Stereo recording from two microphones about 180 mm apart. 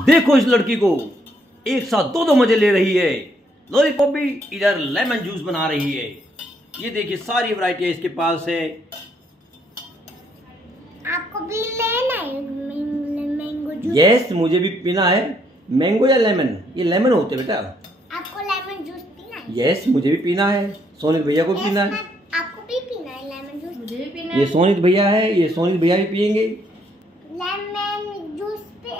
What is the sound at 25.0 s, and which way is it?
Speech, 25° right (ahead or behind).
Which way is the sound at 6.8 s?
Centre (ahead or behind).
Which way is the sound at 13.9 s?
25° right (ahead or behind).